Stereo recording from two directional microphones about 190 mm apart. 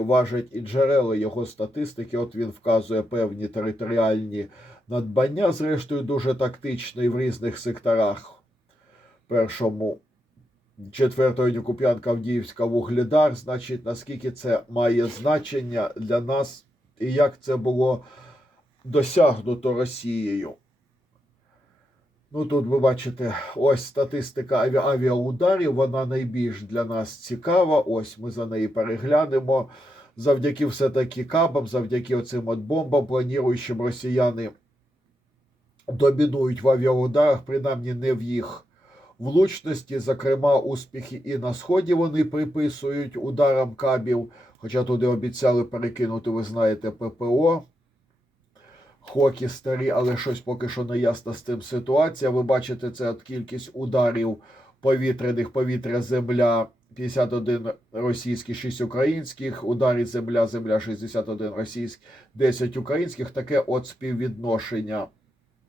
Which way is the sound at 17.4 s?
25° left (ahead or behind).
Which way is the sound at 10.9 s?
30° left (ahead or behind).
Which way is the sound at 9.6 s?
20° left (ahead or behind).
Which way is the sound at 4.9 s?
30° left (ahead or behind).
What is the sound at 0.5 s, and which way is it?
Speech, 30° left (ahead or behind).